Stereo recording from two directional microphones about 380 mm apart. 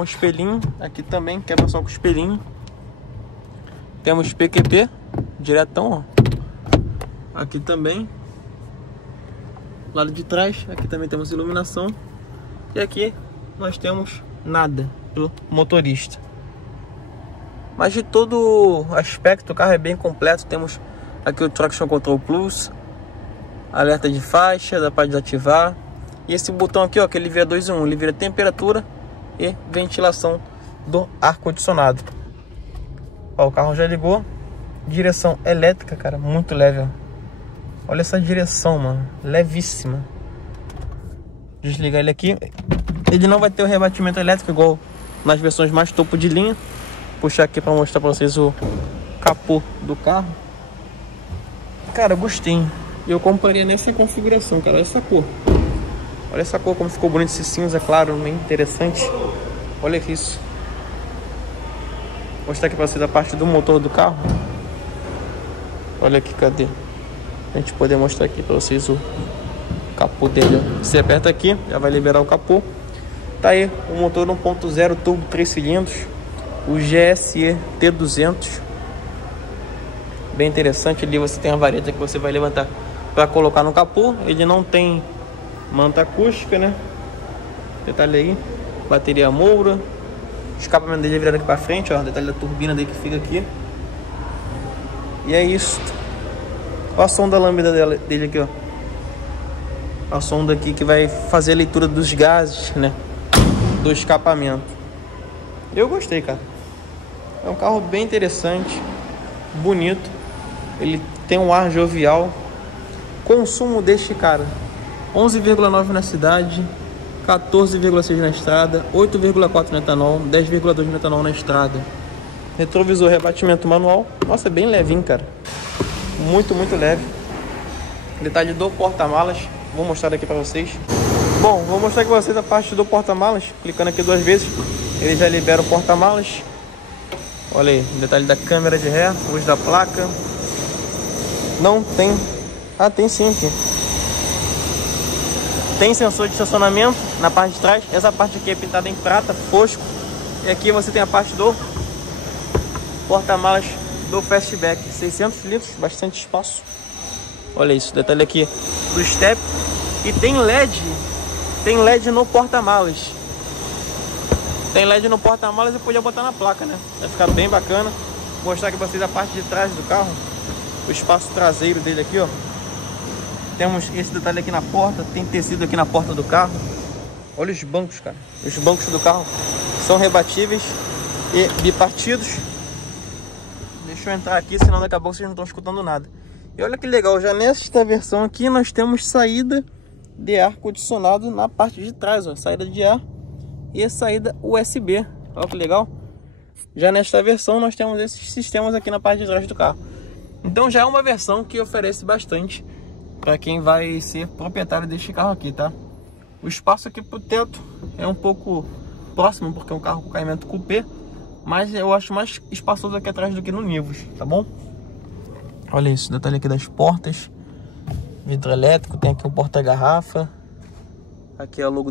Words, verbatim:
Um espelhinho aqui também, quebra só com o espelhinho. Temos P Q P, diretão, ó. Aqui também. Lado de trás, aqui também temos iluminação. E aqui nós temos nada do motorista. Mas de todo aspecto o carro é bem completo. Temos aqui o Traction Control Plus, alerta de faixa, dá para desativar. E esse botão aqui, ó, que ele vira dois em um, ele vira temperatura e ventilação do ar-condicionado. Ó, o carro já ligou. Direção elétrica, cara, muito leve, ó. Olha essa direção, mano, levíssima. Desligar ele aqui. Ele não vai ter o rebatimento elétrico igual nas versões mais topo de linha. Vou puxar aqui para mostrar para vocês o capô do carro. Cara, gostei. Eu compraria nessa configuração, cara. Olha essa cor. Olha essa cor, como ficou bonito esse cinza, claro, bem interessante. Olha isso. Vou mostrar aqui para vocês a parte do motor do carro. Olha aqui, cadê? A gente poder mostrar aqui para vocês o capô dele. Você aperta aqui, já vai liberar o capô. Tá aí o motor um ponto zero turbo três cilindros, o G S E T duzentos. Bem interessante. Ali você tem a vareta que você vai levantar para colocar no capô. Ele não tem manta acústica, né? Detalhe aí, bateria Moura. Escapamento dele virado aqui para frente, ó. Detalhe da turbina dele que fica aqui. E é isso. Olha a sonda lambda dele aqui, ó. A sonda aqui que vai fazer a leitura dos gases, né, do escapamento. Eu gostei, cara. É um carro bem interessante, bonito. Ele tem um ar jovial. Consumo deste, cara, onze vírgula nove na cidade, quatorze vírgula seis na estrada, oito vírgula quatro no etanol, dez vírgula dois no etanol na estrada. Retrovisor rebatimento manual. Nossa, bem levinho, cara. Muito, muito leve. Detalhe do porta-malas. Vou mostrar aqui para vocês. Bom, vou mostrar aqui para vocês a parte do porta-malas. Clicando aqui duas vezes, ele já libera o porta-malas. Olha aí, detalhe da câmera de ré, luz da placa. Não tem... Ah, tem sim aqui. Tem sensor de estacionamento na parte de trás. Essa parte aqui é pintada em prata, fosco. E aqui você tem a parte do porta-malas do Fastback, seiscentos litros, bastante espaço. Olha isso, detalhe aqui do step. E tem L E D, tem L E D no porta-malas. Tem L E D no porta-malas e podia botar na placa, né? Vai ficar bem bacana. Vou mostrar aqui pra vocês a parte de trás do carro, o espaço traseiro dele aqui, ó. Temos esse detalhe aqui na porta, tem tecido aqui na porta do carro. Olha os bancos, cara. Os bancos do carro são rebatíveis e bipartidos. Deixa eu entrar aqui, senão daqui a pouco vocês não estão escutando nada. E olha que legal, já nesta versão aqui nós temos saída de ar condicionado na parte de trás, ó. Saída de ar e saída U S B. Olha que legal. Já nesta versão nós temos esses sistemas aqui na parte de trás do carro. Então já é uma versão que oferece bastante para quem vai ser proprietário deste carro aqui, tá? O espaço aqui pro teto é um pouco próximo, porque é um carro com caimento coupé, mas eu acho mais espaçoso aqui atrás do que no Nivus, tá bom? Olha isso, detalhe aqui das portas, vidro elétrico, tem aqui o porta-garrafa, aqui é o logo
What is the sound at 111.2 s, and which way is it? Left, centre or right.
A man's voice, centre.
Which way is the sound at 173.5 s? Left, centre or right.
Centre.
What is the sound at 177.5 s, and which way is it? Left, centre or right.
Speech, centre.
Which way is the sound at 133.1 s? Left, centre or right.
Centre.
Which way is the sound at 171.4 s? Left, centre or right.
Centre.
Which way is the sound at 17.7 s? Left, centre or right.
Centre.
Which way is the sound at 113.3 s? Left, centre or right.
Centre.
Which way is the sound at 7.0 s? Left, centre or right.
Centre.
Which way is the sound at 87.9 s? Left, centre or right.
Left.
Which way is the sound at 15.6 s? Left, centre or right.
Left.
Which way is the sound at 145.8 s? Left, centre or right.
Centre.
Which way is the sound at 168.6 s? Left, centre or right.
Centre.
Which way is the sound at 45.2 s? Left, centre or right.
Centre.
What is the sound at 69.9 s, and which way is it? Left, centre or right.
Speech, centre.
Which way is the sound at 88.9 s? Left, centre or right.
Centre.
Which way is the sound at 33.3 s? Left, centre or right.
Centre.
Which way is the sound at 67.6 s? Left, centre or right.
Centre.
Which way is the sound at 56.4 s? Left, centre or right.
Centre.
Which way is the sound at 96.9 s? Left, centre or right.
Centre.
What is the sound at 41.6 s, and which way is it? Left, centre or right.
Speech, centre.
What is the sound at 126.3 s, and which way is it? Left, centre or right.
A man's voice, centre.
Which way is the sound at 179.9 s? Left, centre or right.
Centre.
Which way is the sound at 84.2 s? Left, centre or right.
Centre.